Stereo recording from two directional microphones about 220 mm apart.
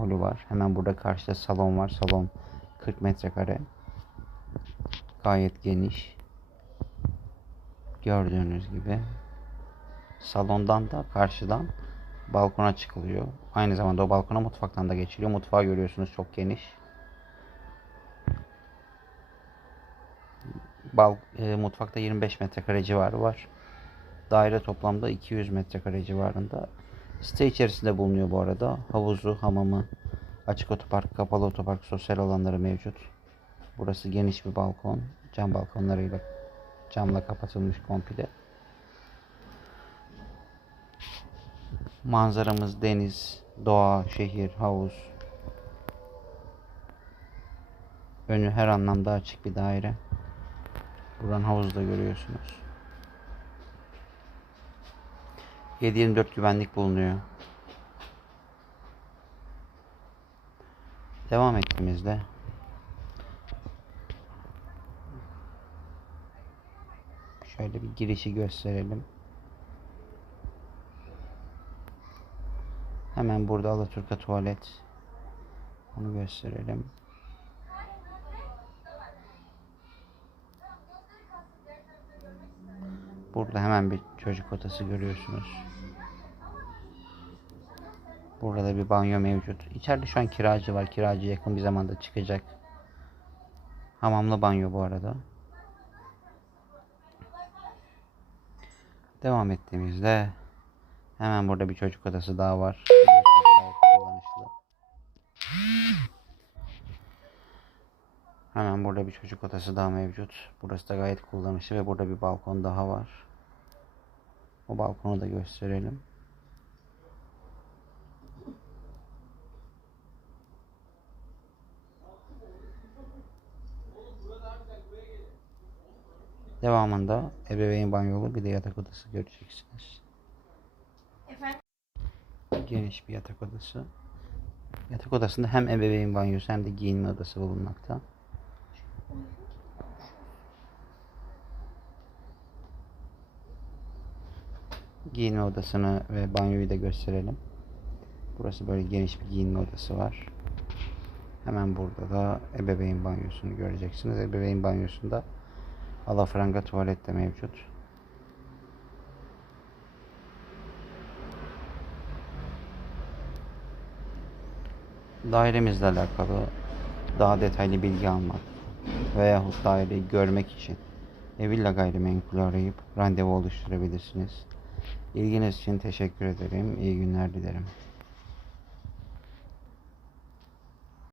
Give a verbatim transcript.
holü var. Hemen burada karşıda salon var. Salon kırk metrekare. Gayet geniş. Gördüğünüz gibi. Salondan da karşıdan balkona çıkılıyor. Aynı zamanda o balkona mutfaktan da geçiliyor. Mutfağı görüyorsunuz, çok geniş. Bal, e, mutfakta yirmi beş metrekare civarı var. Daire toplamda iki yüz metrekare civarında. Site içerisinde bulunuyor bu arada. Havuzu, hamamı, açık otopark, kapalı otopark, sosyal alanları mevcut. Burası geniş bir balkon. Cam balkonlarıyla, camla kapatılmış komple. Manzaramız deniz, doğa, şehir, havuz. Önü her anlamda açık bir daire. Buradan havuzu da görüyorsunuz. yedi yirmi dört güvenlik bulunuyor. Devam ettiğimizde şöyle bir girişi gösterelim. Hemen burada Alaturka tuvalet. Onu gösterelim. Burada hemen bir çocuk odası görüyorsunuz. Burada da bir banyo mevcut. İçeride şu an kiracı var. Kiracı yakın bir zamanda çıkacak. Hamamlı banyo bu arada. Devam ettiğimizde hemen burada bir çocuk odası daha var. Hemen burada bir çocuk odası daha mevcut. Burası da gayet kullanışlı ve burada bir balkon daha var. O balkonu da gösterelim. Devamında ebeveyn banyolu bir de yatak odası göreceksiniz. Efendim? Geniş bir yatak odası. Yatak odasında hem ebeveyn banyosu hem de giyinme odası bulunmakta. Giyinme odasını ve banyoyu da gösterelim. Burası böyle geniş bir giyinme odası var. Hemen burada da ebeveyn banyosunu göreceksiniz. Ebeveyn banyosunda alafranga tuvalet de mevcut. Dairemizle alakalı daha detaylı bilgi almak veyahut daireyi görmek için Evilla Gayrimenkul'ü arayıp randevu oluşturabilirsiniz. İlginiz için teşekkür ederim. İyi günler dilerim.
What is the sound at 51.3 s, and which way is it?
Speech, 10° left (ahead or behind).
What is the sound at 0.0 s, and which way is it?
Speech, 5° left (ahead or behind).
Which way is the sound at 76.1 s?
5° left (ahead or behind).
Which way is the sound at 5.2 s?
10° left (ahead or behind).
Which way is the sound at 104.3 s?
45° left (ahead or behind).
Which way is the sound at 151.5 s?
5° left (ahead or behind).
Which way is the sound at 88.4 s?
5° left (ahead or behind).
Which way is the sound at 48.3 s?
10° left (ahead or behind).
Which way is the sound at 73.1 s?
10° left (ahead or behind).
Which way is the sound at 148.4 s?
10° left (ahead or behind).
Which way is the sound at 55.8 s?
10° left (ahead or behind).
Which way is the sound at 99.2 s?
Centre (ahead or behind).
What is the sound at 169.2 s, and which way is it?
Speech, 5° left (ahead or behind).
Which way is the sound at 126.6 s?
10° left (ahead or behind).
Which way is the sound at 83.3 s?
5° left (ahead or behind).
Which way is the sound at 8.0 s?
10° left (ahead or behind).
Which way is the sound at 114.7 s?
5° left (ahead or behind).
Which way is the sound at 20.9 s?
10° left (ahead or behind).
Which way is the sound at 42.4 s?
Centre (ahead or behind).